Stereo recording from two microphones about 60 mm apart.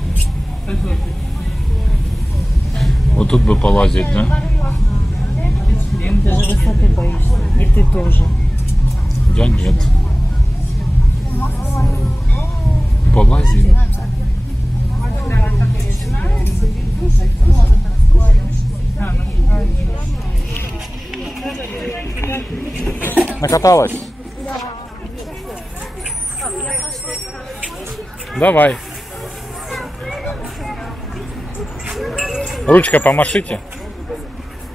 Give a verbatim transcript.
Вот тут бы полазить, да? Ты же высоты боишься. И ты тоже. Я нет. Полазим. Накаталась? Давай. Ручкой помашите.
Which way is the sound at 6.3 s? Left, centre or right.
Left.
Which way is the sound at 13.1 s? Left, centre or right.
Centre.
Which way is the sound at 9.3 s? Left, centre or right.
Centre.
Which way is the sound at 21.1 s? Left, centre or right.
Centre.